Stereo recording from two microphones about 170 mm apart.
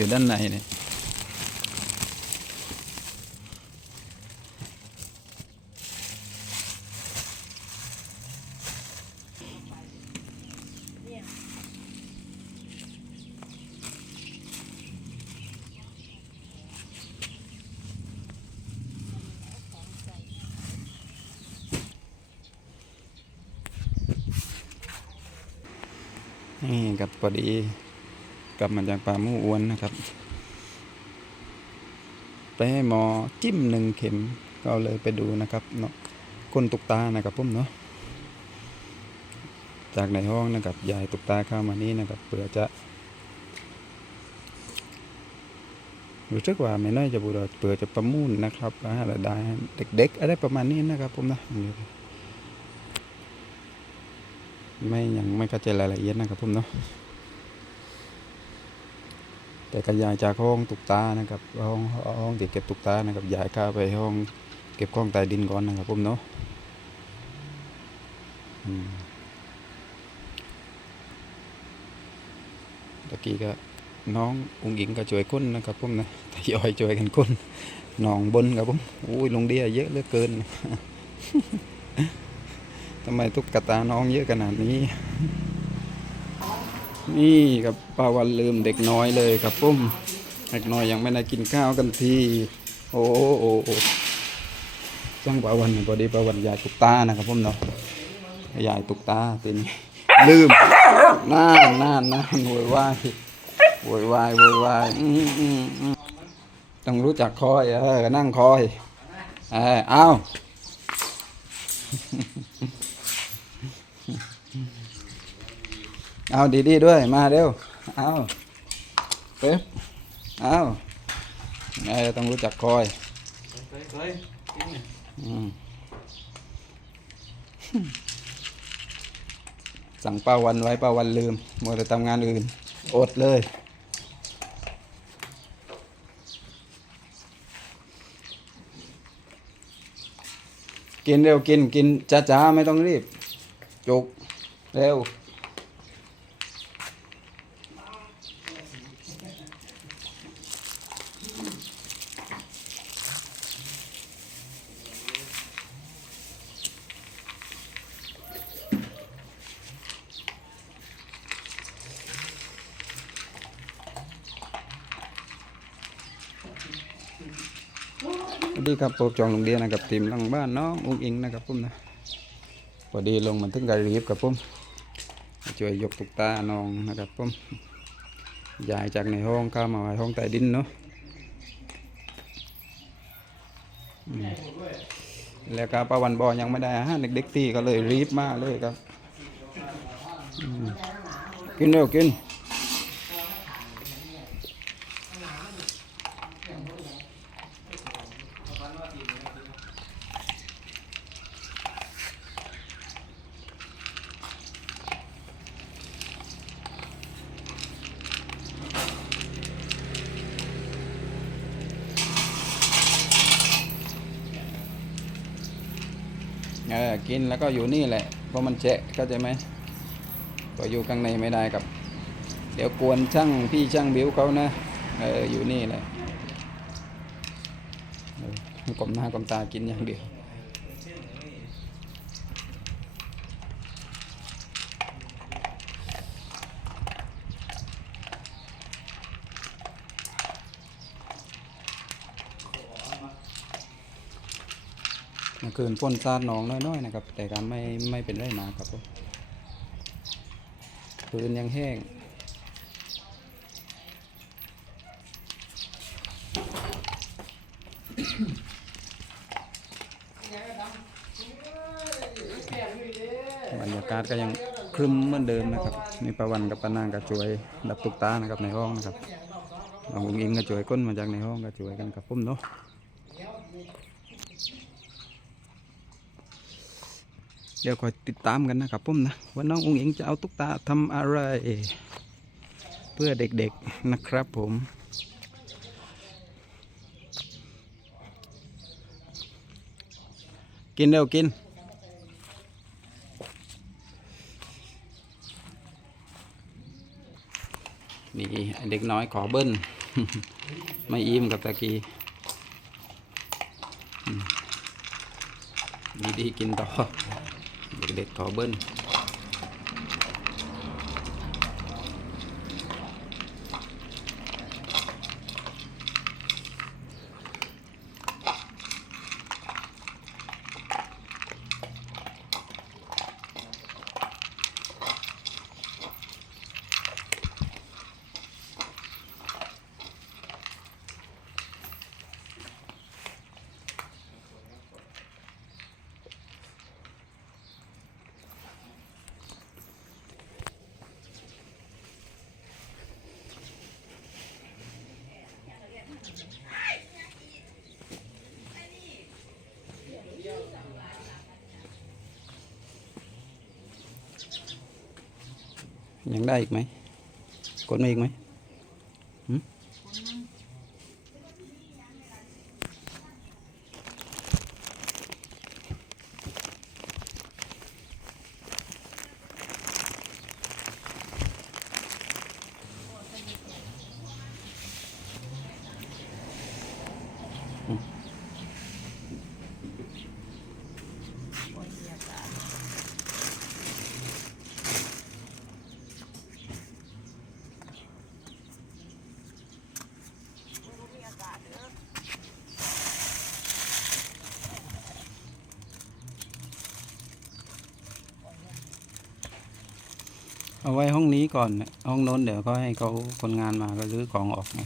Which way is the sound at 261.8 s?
30° left (ahead or behind).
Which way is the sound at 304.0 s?
5° right (ahead or behind).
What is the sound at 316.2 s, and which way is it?
Coin, 15° right (ahead or behind).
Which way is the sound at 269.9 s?
Centre (ahead or behind).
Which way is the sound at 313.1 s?
30° right (ahead or behind).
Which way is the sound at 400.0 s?
Centre (ahead or behind).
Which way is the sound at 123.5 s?
15° left (ahead or behind).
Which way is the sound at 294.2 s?
5° right (ahead or behind).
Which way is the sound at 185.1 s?
Centre (ahead or behind).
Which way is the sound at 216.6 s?
Centre (ahead or behind).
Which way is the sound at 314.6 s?
30° right (ahead or behind).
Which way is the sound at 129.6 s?
Centre (ahead or behind).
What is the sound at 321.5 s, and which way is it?
Dishes, 15° right (ahead or behind).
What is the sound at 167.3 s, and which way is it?
A man's voice, 5° left (ahead or behind).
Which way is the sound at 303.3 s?
20° right (ahead or behind).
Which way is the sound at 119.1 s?
30° left (ahead or behind).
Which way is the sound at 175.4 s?
Centre (ahead or behind).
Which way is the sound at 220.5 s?
5° left (ahead or behind).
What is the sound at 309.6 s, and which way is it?
Typing, 10° right (ahead or behind).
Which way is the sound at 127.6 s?
Centre (ahead or behind).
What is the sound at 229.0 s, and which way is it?
Speech, centre (ahead or behind).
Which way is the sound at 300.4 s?
Centre (ahead or behind).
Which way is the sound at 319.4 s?
10° left (ahead or behind).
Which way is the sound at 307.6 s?
15° right (ahead or behind).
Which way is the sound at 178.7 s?
5° left (ahead or behind).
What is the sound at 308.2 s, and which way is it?
Speech, 5° left (ahead or behind).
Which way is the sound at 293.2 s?
10° right (ahead or behind).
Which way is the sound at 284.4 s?
15° right (ahead or behind).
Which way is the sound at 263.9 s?
5° right (ahead or behind).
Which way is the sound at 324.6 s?
20° right (ahead or behind).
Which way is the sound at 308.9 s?
25° right (ahead or behind).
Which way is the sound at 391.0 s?
5° left (ahead or behind).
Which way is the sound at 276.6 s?
20° right (ahead or behind).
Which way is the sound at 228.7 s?
15° left (ahead or behind).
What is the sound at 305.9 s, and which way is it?
Speech, centre (ahead or behind).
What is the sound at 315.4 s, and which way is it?
Typing, 30° right (ahead or behind).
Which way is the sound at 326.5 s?
10° right (ahead or behind).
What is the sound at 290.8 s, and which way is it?
Speech, 5° left (ahead or behind).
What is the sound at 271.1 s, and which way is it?
Speech, 15° left (ahead or behind).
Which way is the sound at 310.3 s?
25° right (ahead or behind).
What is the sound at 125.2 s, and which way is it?
Speech, centre (ahead or behind).